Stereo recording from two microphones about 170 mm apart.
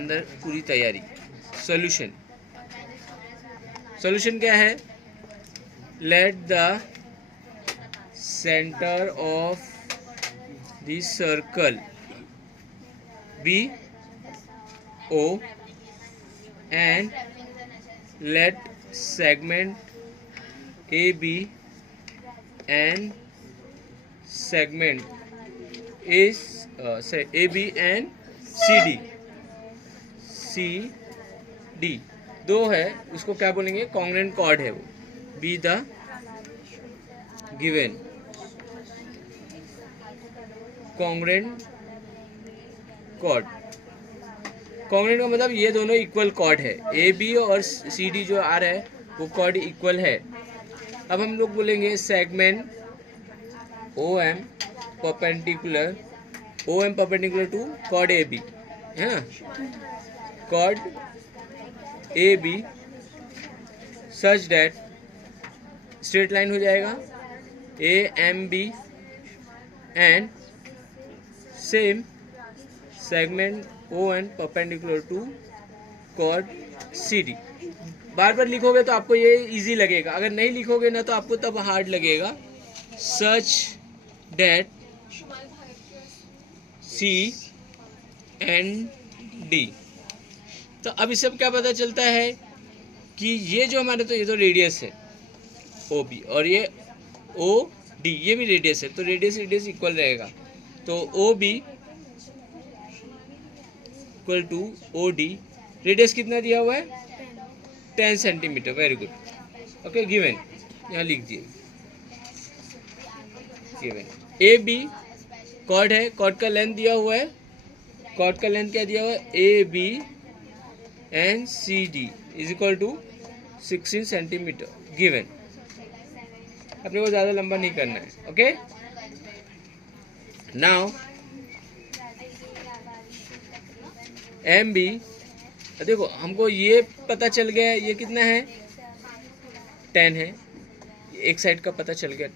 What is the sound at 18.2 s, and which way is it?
Speech, 55° right (ahead or behind).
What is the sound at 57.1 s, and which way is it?
A man's voice, 60° right (ahead or behind).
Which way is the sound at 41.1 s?
55° right (ahead or behind).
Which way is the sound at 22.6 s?
60° right (ahead or behind).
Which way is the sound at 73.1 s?
60° right (ahead or behind).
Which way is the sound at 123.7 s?
60° right (ahead or behind).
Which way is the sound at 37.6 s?
65° right (ahead or behind).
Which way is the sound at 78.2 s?
55° right (ahead or behind).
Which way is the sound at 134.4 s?
60° right (ahead or behind).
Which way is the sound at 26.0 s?
70° right (ahead or behind).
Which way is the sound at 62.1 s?
70° right (ahead or behind).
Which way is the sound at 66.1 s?
65° right (ahead or behind).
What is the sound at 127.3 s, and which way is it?
Speech, 60° right (ahead or behind).